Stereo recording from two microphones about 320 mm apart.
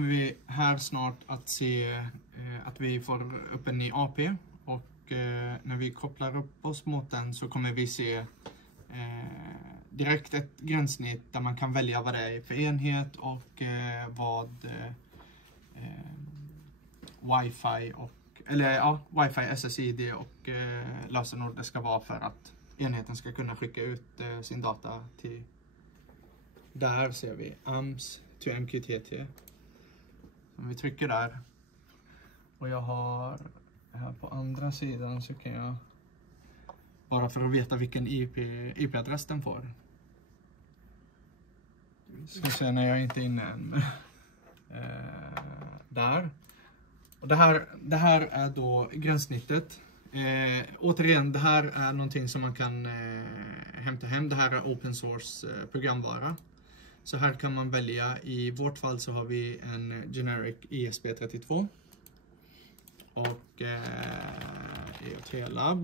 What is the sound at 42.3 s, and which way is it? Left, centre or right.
Speech, left.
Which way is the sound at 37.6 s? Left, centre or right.
Left.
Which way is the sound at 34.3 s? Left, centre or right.
Left.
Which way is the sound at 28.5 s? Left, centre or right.
Left.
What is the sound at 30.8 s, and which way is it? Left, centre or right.
Speech, left.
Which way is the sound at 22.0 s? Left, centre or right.
Left.